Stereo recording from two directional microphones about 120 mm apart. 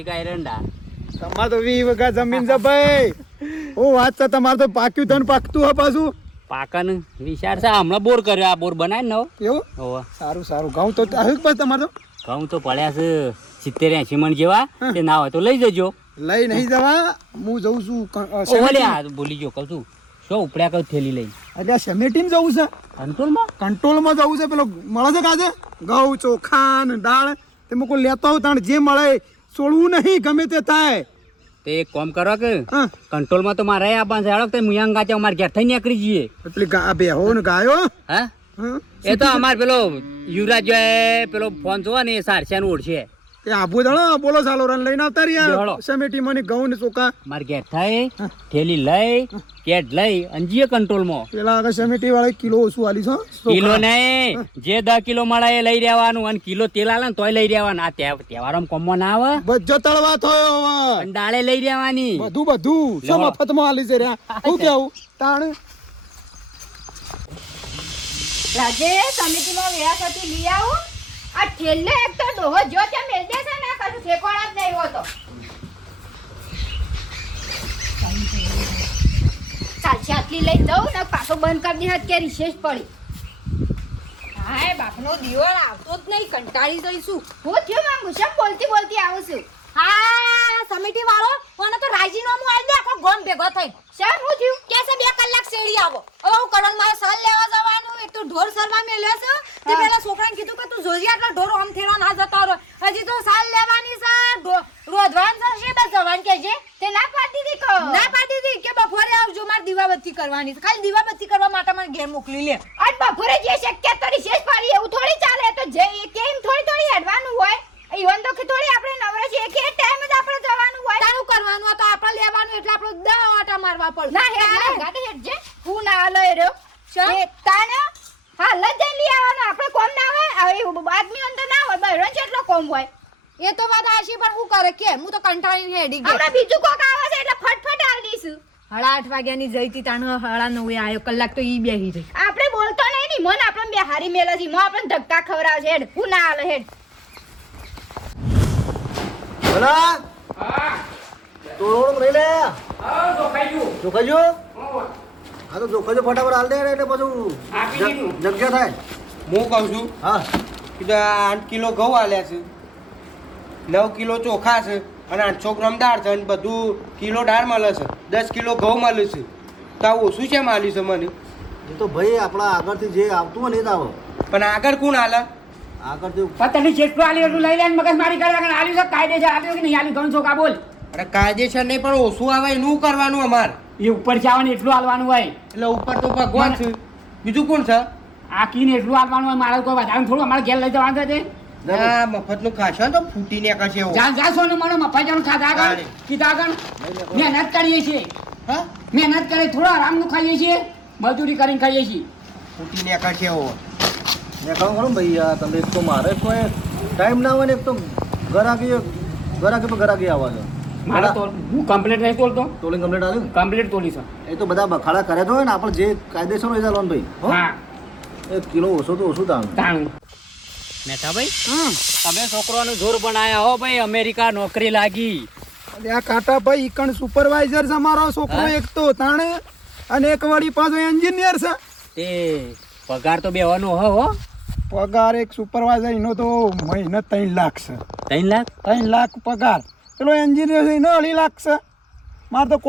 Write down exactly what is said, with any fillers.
ગાય રંડા તમાર તો વીસ વીઘા જમીન છે ભાઈ. ઓ વાત છે તમાર તો પાક્યું ધન પાકતું હે પાછું. પાકન વિચાર છે હમણાં બોર કર્યો આ બોર બનાવી ને એવું. ઓહ સારું સારું. ઘઉં તો આવ્યું પછી તમારે તો ઘઉં તો પડ્યા છે સિત્તેર એસી મણ જેવા. તે ના હોય તો લઈ જજો. લઈ નહીં જવા હું જઉં છું. ભૂલી ગયો કહું છું શું ઉપડ્યા કઉ થેલી લઈ. એટલે સેમેટીમ જવું છે કંટ્રોલમાં કંટ્રોલમાં જવું છે. પેલો મળે છે કાજે ઘઉં ચોખા ને દાળ તે મૂકો લેતો આવું તાણ જે મળે છોડવું નહીં ગમે તે થાય. તે એક કામ કરો કે કંટ્રોલમાં તો મારે આપવાનું છે. હેડો તે મુયાંગા છે અમારે ઘેર થઈ નીકળી જઈએ. પેલી બેહો ને ગાયો હા એ તો અમારે પેલો યુવરાજ પેલો ફોન જોવા ને એ સારસ્યા નું ઓળશે. તે આબુ દળો બોલો ચાલો રન લઈને આવતા રહ્યા સમેટી મને ઘઉં ને ચોખા મારે ઘેર થાય થેલી લઈ કેટ લઈ અને જીએ કંટ્રોલમાં. પેલા આગળ સમેટી વાળા કિલો ઓછું આલી છો. કિલો નહીં જે દસ કિલો મળે એ લઈ રહેવાનું અને કિલો તેલ આલે ને તોય લઈ રહેવાનું. આ તહેવારમાં કોમમાં ના આવે બધો તળવા થયો હવે દાળે લઈ રહેવાની બધું બધું શું મફતમાં આલી છે રે. શું કેવું તાણ રાજે સમિતિમાં વેરાસતી લઈ આવો. આ છેલ્લે એક તો ડોહો જો ત્યાં મેલ દે છે ને કશું ઠેકોણા જ નહીં હોતો. ચાલશે આટલી લઈ દઉં ને પાછો બંધ કરી દીધા કે રિશેષ પડી. હા બાપનો દિવાળ આવતો જ નહીં કંટાળી જઈશું. હું થયો માંગુ છું બોલતી બોલતી આવું છું. હા સમિતિ વાળો મને તો રાજીનામું આલી દે આખો ગોમ ભેગો થઈ. સર હું થયું કે છે બે કલાક શેડી આવો. હવે હું કરણ મારે સર લેવા જવાનું એક તો ઢોર સરવા મેલ્યો છે. તે પેલા છોકરાને કીધું કે તું જોજી આટલા ઢોર આમ થેરા ના જતો રહો. હજી તો સાલ લેવાની છે રોધવાન છે બસ જવાન કે છે. તે ના પાડી દી કો ના પાડી દી કે બપોરે આવજો માર દીવાબત્તી કરવાની છે. ખાલી દીવાબત્તી કરવા માટે મને ઘેર મોકલી લે. આજ બપોરે જે શક્ય તો રિશેષ પાડી એવું થોડી ચાલે. તો જે કેમ થોડી થોડી હેડવાનું હોય ઈવન તો કે થોડી આપણે નવરે છે કે ટાઈમ જ આપણે જવાનું હોય. તારું કરવાનું તો આપણે લેવાનું એટલે આપણે દસ આટા મારવા પડે. ના હે ગાડે હેડ જે હું ના લઈ રહ્યો છે તાને હા લઈ જઈ લઈ આવવાનું. આપણે કોમ ના હોય હવે આદમી અંદર ના હોય બહેરો જેટલો કોમ હોય. એ તો વાત આશી પણ હું કરે કે હું તો કંટાળીને હેડી ગઈ. આપણે બીજું કોક આવે છે એટલે ફટફટ આલ દઈશું. સાડા આઠ વાગ્યાની જઈતી તાણ સાડા નવે આવ્યો કલાક તો ઈ બેહી રહી. આપણે બોલતો નહીં ની મન આપણે બે હારી મેલા છે. મો આપણે ધક્કા ખવરાવશે હેડ હું ના આલે હેડ. બોલા હા તોડો લઈ લે. હા જોખાજો જોખાજો હા તો જોખાજો ફટાફટ હાલ દે એટલે બધું જગ્યા થાય. હું કહું છું હા કીધું આઠ કિલો ઘઉં આલ્યા છે નવ કિલો ચોખા છે અને આઠસો ગ્રામ દાળ છે અને બધું કિલો દાળ મળે છે દસ કિલો ઘઉં મળે છે. તો આ ઓછું છે માલ્યું છે મને. એ તો ભાઈ આપણા આગળથી જે આવતું હોય ને એ જ આવે. પણ આગળ કોણ હાલે આગળ પતંગ જેટલું આલ્યું એટલું લઈ લે મગજ મારી કરવા આલ્યું છે કાયદેસર આલ્યું કે નહીં આલ્યું ઘઉં ચોખા બોલ. અરે કાયદેસર નહીં પણ ઓછું આવે એનું કરવાનું અમારે. એ ઉપર જવાનું એટલું હાલવાનું હોય એટલે ઉપર તો ભગવાન છે બીજું કોણ છે. આ કીને એટલું હાલવાનું હોય મારે કોઈ વધારે થોડું અમારે ઘેર લઈ જવાનું છે. ના મફતનું ખાશો તો ફૂટી ને કરશે એવું. જા જા સોનું મારો મફત જણ ખાધા આગળ કીધા આગળ મહેનત કરીએ છીએ. હા મહેનત કરે થોડો આરામનું ખાઈએ છીએ મજૂરી કરીને ખાઈએ છીએ. ફૂટી ને કરશે એવું ને કહું ખરું ભાઈ. તમે એક તો મારે કોઈ ટાઈમ ના હોય ને એક તો ગરાકી ગરાકી તો ગરાકી આવવા છે મારે તો હું કમ્પ્લીટ નહીં તોલતો. તોલી કમ્પ્લીટ આવ્યું કમ્પ્લીટ તોલી છે. એ તો બધા બખાડા કરે તો હોય ને આપણે જે કાયદેસર હોય ચાલવાનું ભાઈ. હા એક કિલો ઓછો તો ઓછું તાણું તાણું મેઠા ભાઈ તમે છોકરાનું જોર બનાયા હો ભાઈ. અમેરિકા નોકરી લાગી. આ કાટા ભાઈ ઈકણ સુપરવાઇઝર છે મારો છોકરો એક તો તાણે અને એક વાળી પાછો એન્જિનિયર છે. તે પગાર તો બેવાનો હો. પગાર એક સુપરવાઇઝર એનો તો મહિને ત્રણ લાખ છે. ત્રણ લાખ ત્રણ લાખ પગાર. પેલો એન્જિનિયર છે એનો અઢી લાખ છે. મારે તો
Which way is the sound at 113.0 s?
5° right (ahead or behind).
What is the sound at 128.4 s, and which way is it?
A child's voice, 5° left (ahead or behind).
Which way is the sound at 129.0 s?
5° right (ahead or behind).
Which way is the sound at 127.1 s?
10° right (ahead or behind).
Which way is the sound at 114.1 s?
15° right (ahead or behind).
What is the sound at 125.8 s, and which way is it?
Speech, 20° right (ahead or behind).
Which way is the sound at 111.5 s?
15° left (ahead or behind).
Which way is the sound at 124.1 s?
10° right (ahead or behind).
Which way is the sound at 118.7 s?
15° right (ahead or behind).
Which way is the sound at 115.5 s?
20° right (ahead or behind).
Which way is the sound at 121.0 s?
25° left (ahead or behind).